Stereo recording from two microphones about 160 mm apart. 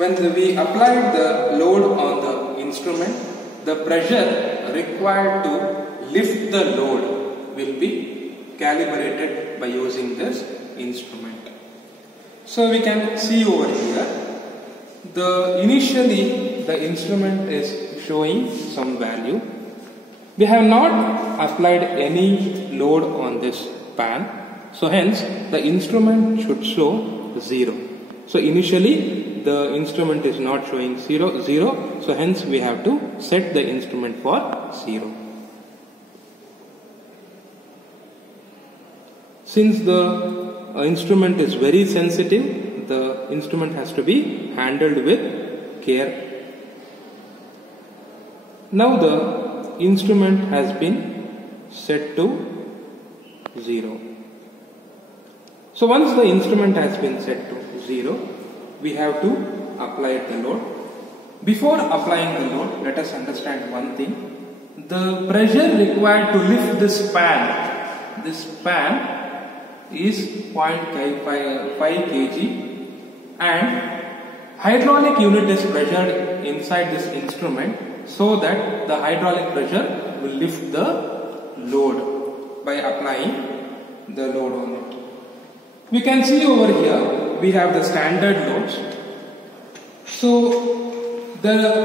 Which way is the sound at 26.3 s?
45° right (ahead or behind).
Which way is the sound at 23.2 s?
40° right (ahead or behind).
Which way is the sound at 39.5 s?
50° right (ahead or behind).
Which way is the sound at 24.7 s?
40° right (ahead or behind).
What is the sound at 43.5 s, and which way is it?
A man's voice, 45° right (ahead or behind).